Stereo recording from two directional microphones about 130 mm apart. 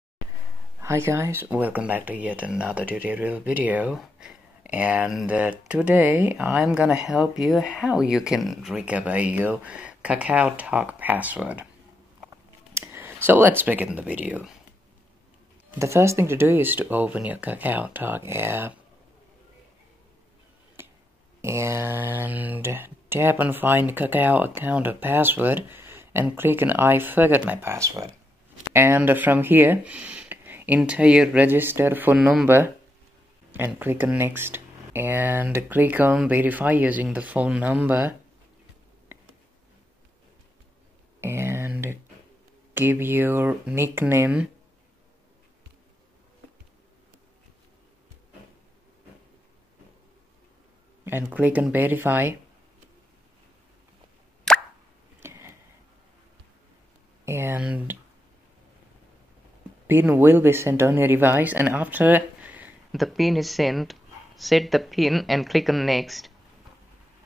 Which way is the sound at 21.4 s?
20° right (ahead or behind).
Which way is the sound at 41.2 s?
20° right (ahead or behind).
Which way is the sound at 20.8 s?
20° right (ahead or behind).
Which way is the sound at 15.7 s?
20° right (ahead or behind).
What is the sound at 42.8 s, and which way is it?
Speech, 15° right (ahead or behind).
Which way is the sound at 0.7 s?
20° right (ahead or behind).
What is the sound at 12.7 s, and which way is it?
Speech, 20° right (ahead or behind).